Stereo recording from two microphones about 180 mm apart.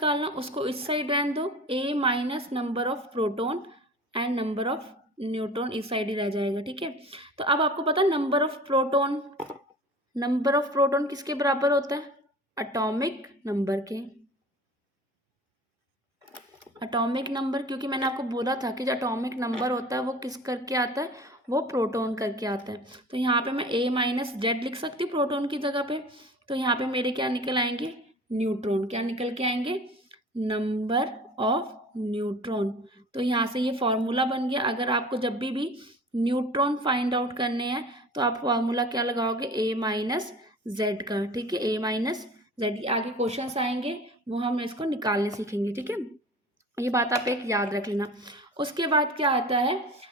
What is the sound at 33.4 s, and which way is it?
A woman's voice, 30° right (ahead or behind).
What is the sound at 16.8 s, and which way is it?
A woman's voice, 25° right (ahead or behind).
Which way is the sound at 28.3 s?
40° right (ahead or behind).